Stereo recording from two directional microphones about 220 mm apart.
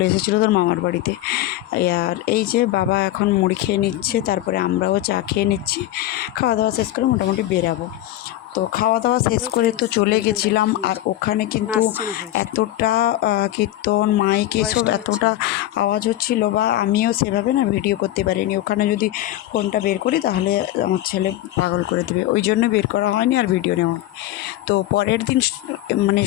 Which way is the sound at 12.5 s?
45° left (ahead or behind).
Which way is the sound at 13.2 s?
45° left (ahead or behind).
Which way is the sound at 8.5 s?
40° left (ahead or behind).